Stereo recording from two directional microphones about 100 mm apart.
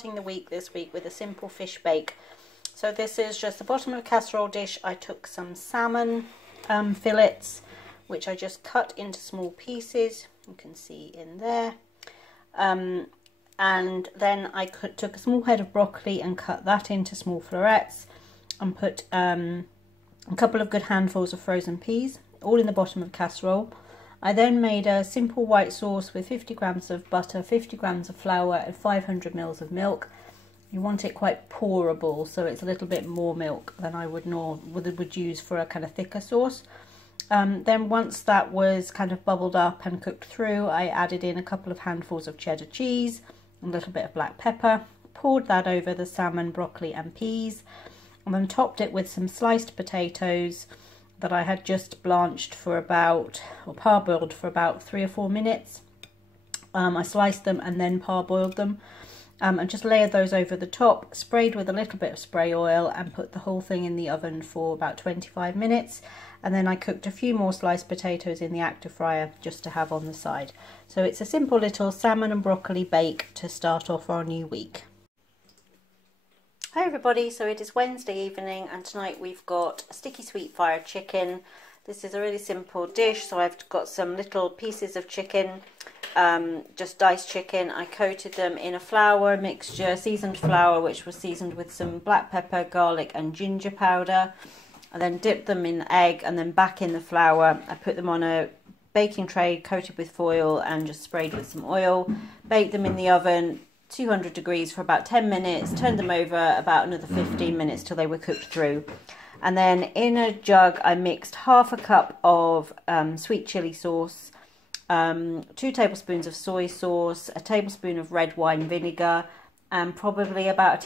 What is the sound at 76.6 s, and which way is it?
Speech, centre (ahead or behind).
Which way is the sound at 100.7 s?
5° right (ahead or behind).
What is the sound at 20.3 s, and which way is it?
Speech, 5° left (ahead or behind).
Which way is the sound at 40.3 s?
10° left (ahead or behind).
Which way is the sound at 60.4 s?
10° left (ahead or behind).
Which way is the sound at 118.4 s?
15° right (ahead or behind).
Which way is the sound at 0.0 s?
Centre (ahead or behind).